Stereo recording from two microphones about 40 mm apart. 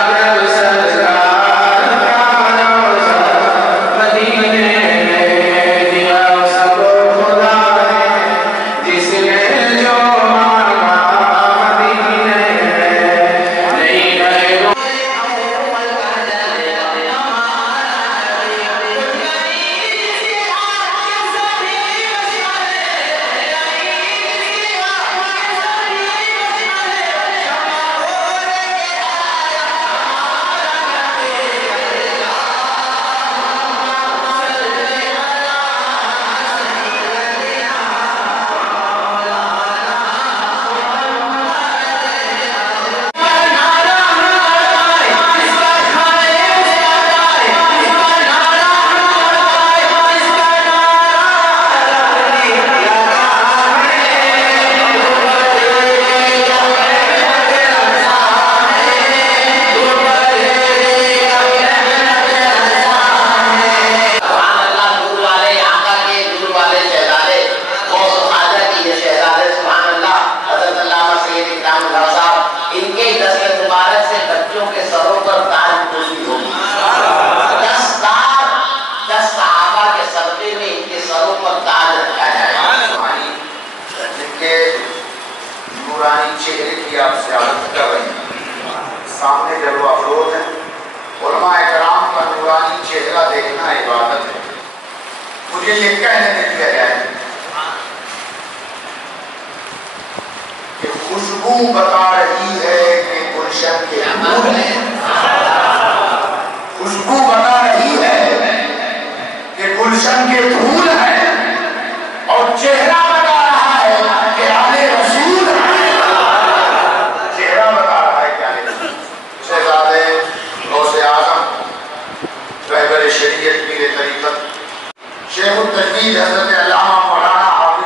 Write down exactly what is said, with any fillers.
चेहरे की आप सियासत कर रहे हैं, सामने जलवा अफरोज है। उलमाए कराम का नूरानी चेहरा देखना इबादत है। मुझे ये कहने में दिया जाए कि खुशबू बता रही है कि गुलशन के फूल हैं, खुशबू बता रही है कि गुलशन के फूल हैं, और चेहरा बता रहा है कि आले रसूल है। चेहरा बता रहा है कि आले रसूल। शहजादे गौसे आज़म रहबर शरीयत पीर तरीक़त शेख तजवीद हज़रत अल्लामा मौलाना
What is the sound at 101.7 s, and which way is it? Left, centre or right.
Speech, centre.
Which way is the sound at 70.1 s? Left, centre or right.
Centre.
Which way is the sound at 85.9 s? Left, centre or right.
Centre.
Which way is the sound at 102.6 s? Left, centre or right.
Centre.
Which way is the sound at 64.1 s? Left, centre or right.
Centre.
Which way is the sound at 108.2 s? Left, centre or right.
Left.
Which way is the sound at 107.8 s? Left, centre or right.
Centre.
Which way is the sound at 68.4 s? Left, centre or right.
Left.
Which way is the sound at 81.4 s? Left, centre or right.
Centre.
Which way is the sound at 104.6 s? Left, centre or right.
Centre.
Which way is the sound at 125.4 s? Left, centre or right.
Left.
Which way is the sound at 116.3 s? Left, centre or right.
Left.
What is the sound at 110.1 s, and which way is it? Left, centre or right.
Speech, centre.